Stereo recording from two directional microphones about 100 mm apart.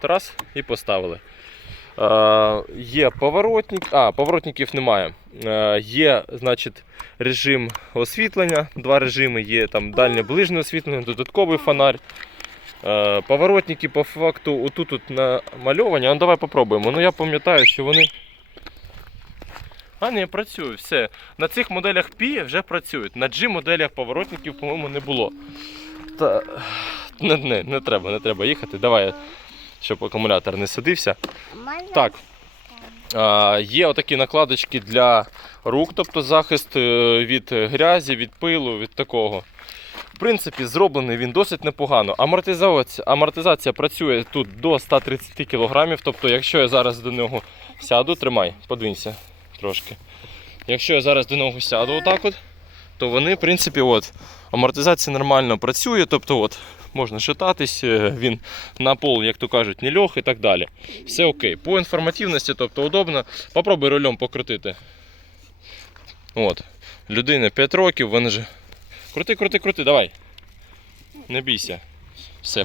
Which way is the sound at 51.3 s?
75° right (ahead or behind).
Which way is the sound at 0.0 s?
30° right (ahead or behind).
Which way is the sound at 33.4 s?
30° right (ahead or behind).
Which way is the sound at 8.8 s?
30° right (ahead or behind).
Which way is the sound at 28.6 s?
45° right (ahead or behind).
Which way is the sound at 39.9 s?
30° right (ahead or behind).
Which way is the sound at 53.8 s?
25° right (ahead or behind).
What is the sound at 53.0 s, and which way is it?
Speech, 45° right (ahead or behind).